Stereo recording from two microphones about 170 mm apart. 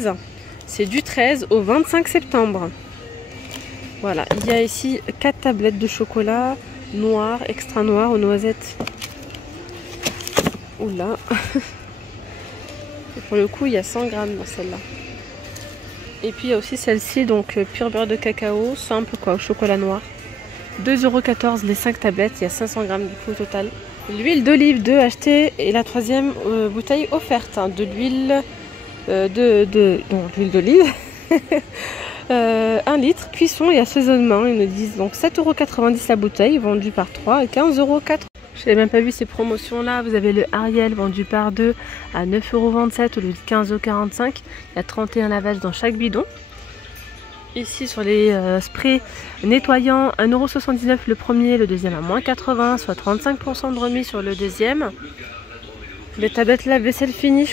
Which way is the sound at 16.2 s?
Centre (ahead or behind).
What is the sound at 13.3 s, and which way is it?
Speech, 5° left (ahead or behind).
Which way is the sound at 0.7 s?
5° left (ahead or behind).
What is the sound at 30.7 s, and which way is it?
Speech, 15° left (ahead or behind).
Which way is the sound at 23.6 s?
5° right (ahead or behind).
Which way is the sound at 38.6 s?
10° left (ahead or behind).